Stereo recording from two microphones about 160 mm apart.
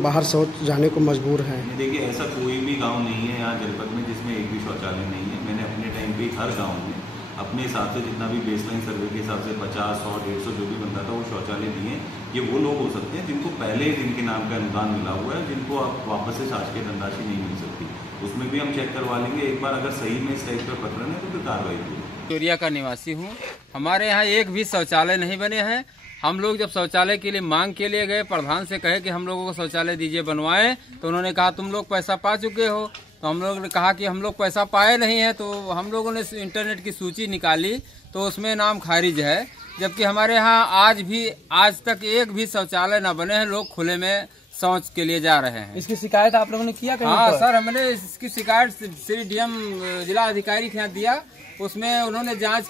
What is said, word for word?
बाहर शौच जाने को मजबूर हैं। देखिए ऐसा कोई भी गांव नहीं है यहाँ जनपद में जिसमें एक भी शौचालय नहीं है। मैंने अपने टाइम पे हर गांव में अपने हिसाब से जितना भी बेसलाइन सर्वे के हिसाब से पचास सौ डेढ़ सौ जो भी बनता था वो शौचालय दिए। ये वो लोग हो सकते हैं जिनको पहले जिनके नाम का अनुदान मिला हुआ है, जिनको अब वापस से शासकीय धनराशि नहीं मिल सकती, उसमें भी हम चेक करवा लेंगे। एक बार अगर सही में इस टाइप पर पकड़े हैं तो फिर कार्रवाई होगी। चोरिया का निवासी हूँ। हमारे यहाँ एक भी शौचालय नहीं बने हैं। हम लोग जब शौचालय के लिए मांग के लिए गए, प्रधान से कहे कि हम लोगों को शौचालय दीजिए बनवाएं, तो उन्होंने कहा तुम लोग पैसा पा चुके हो। तो हम लोगों ने कहा कि हम लोग पैसा पाए नहीं है। तो हम लोगों ने इंटरनेट की सूची निकाली तो उसमें नाम खारिज है, जबकि हमारे यहाँ आज भी आज तक एक भी शौचालय न बने हैं। लोग खुले में शौच के लिए जा रहे हैं। इसकी शिकायत आप लोगों ने किया? हाँ सर, हमने इसकी शिकायत श्री डीएम जिला अधिकारी के यहाँ दिया। उसमें उन्होंने जांच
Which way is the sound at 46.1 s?
15° left (ahead or behind).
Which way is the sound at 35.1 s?
Centre (ahead or behind).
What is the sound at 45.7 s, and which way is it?
Speech, 30° left (ahead or behind).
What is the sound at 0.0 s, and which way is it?
A man's voice, 5° left (ahead or behind).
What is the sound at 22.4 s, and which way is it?
Speech, centre (ahead or behind).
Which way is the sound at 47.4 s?
10° right (ahead or behind).